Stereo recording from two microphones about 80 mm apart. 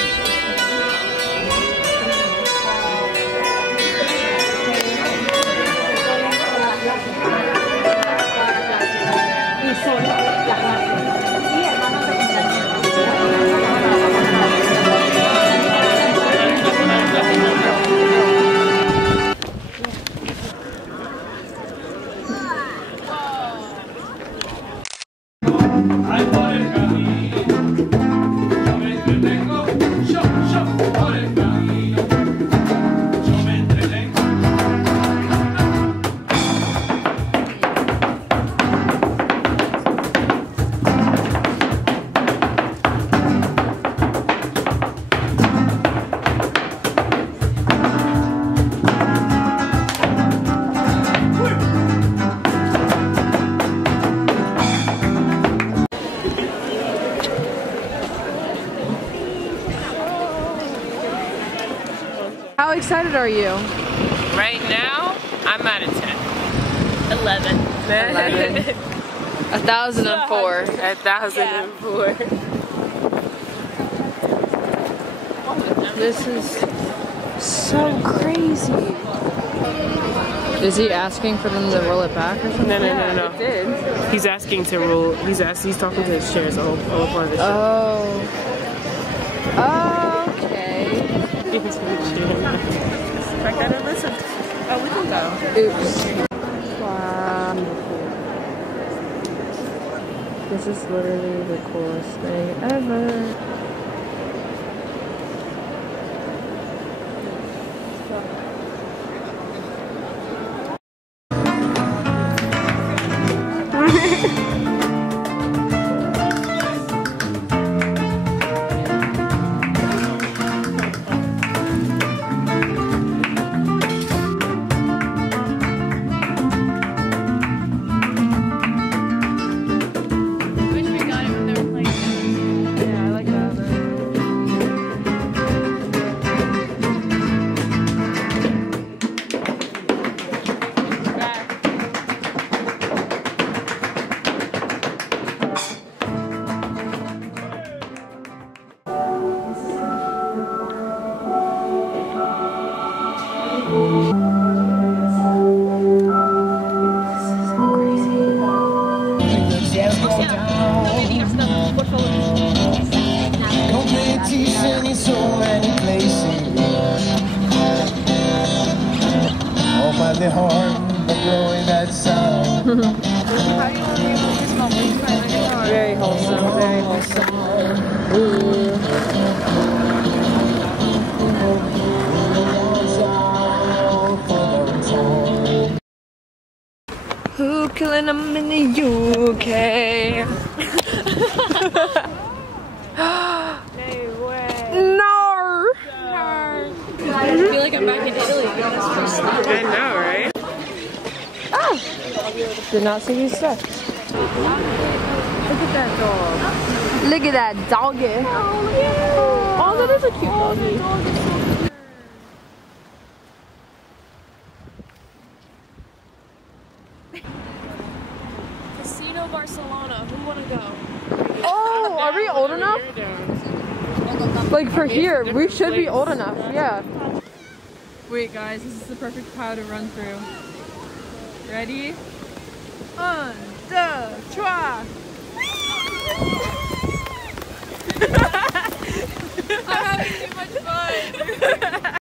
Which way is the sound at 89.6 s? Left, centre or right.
Centre.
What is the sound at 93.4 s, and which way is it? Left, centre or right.
Speech, right.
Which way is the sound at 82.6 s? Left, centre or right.
Left.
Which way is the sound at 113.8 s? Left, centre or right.
Centre.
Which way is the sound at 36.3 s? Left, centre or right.
Centre.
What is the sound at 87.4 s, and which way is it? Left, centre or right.
Speech, centre.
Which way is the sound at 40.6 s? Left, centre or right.
Right.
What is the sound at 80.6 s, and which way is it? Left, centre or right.
Speech, centre.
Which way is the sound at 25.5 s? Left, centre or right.
Centre.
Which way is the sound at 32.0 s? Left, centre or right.
Centre.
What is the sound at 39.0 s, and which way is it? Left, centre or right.
Music, centre.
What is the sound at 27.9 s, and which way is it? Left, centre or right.
Music, centre.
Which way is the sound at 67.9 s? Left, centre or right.
Right.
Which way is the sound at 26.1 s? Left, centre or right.
Centre.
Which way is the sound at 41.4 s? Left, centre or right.
Centre.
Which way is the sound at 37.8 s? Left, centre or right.
Centre.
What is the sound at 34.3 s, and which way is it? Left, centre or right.
Music, centre.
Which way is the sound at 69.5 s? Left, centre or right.
Centre.